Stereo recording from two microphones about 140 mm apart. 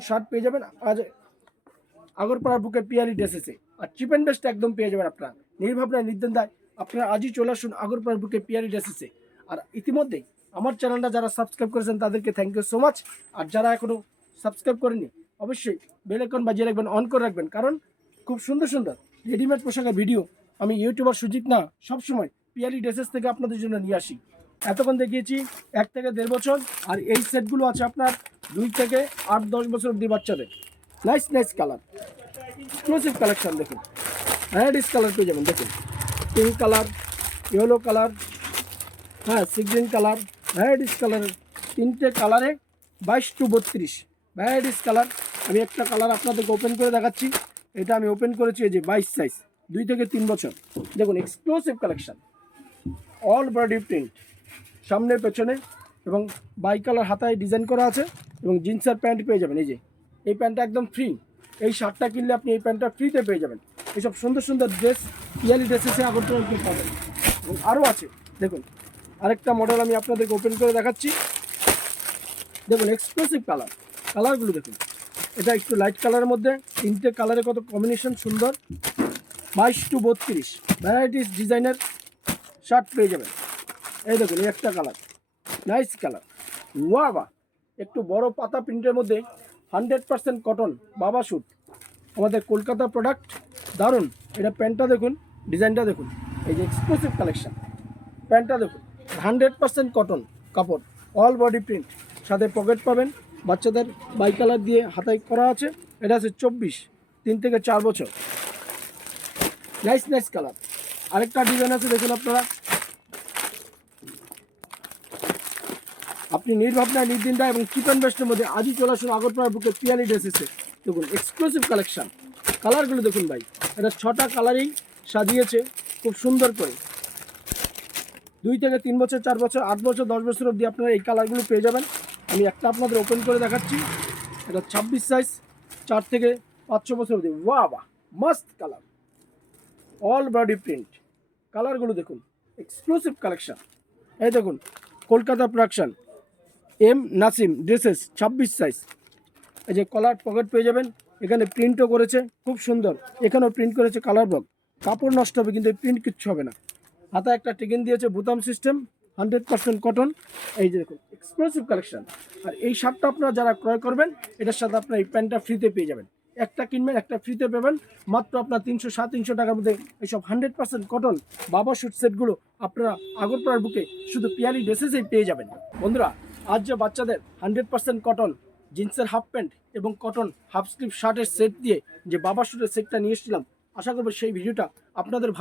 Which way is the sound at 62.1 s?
15° left (ahead or behind).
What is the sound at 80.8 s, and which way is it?
Speech, 25° left (ahead or behind).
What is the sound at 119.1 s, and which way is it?
Speech, 40° left (ahead or behind).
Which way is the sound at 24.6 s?
10° left (ahead or behind).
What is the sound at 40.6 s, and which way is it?
Speech, 20° left (ahead or behind).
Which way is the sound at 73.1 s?
15° left (ahead or behind).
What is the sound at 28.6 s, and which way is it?
Speech, 5° right (ahead or behind).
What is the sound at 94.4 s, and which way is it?
Speech, 25° left (ahead or behind).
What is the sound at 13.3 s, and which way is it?
Speech, 5° left (ahead or behind).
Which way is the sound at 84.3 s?
20° left (ahead or behind).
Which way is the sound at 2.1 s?
10° left (ahead or behind).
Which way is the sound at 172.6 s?
10° right (ahead or behind).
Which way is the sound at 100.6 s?
30° left (ahead or behind).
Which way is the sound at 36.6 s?
10° left (ahead or behind).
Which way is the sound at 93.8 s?
10° left (ahead or behind).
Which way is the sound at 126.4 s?
5° right (ahead or behind).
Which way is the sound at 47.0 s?
5° right (ahead or behind).